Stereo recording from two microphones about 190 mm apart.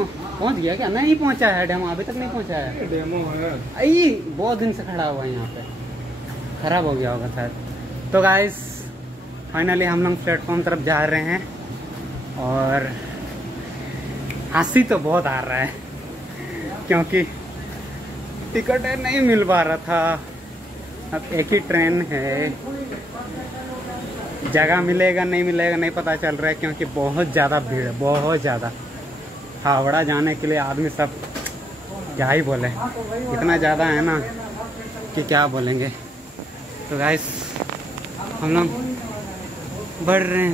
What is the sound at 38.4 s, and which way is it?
Speech, 5° right (ahead or behind).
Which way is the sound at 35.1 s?
20° right (ahead or behind).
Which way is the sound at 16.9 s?
10° right (ahead or behind).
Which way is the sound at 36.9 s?
10° right (ahead or behind).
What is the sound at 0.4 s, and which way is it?
A man's voice, 20° right (ahead or behind).